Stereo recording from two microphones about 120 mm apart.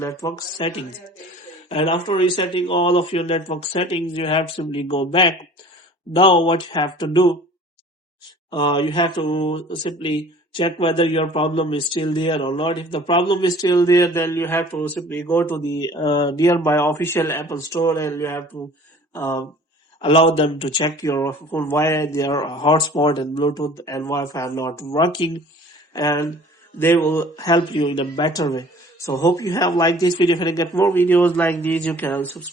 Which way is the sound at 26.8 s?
20° left (ahead or behind).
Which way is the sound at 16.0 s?
40° left (ahead or behind).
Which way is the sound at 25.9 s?
30° left (ahead or behind).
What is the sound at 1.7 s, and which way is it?
Speech, 50° left (ahead or behind).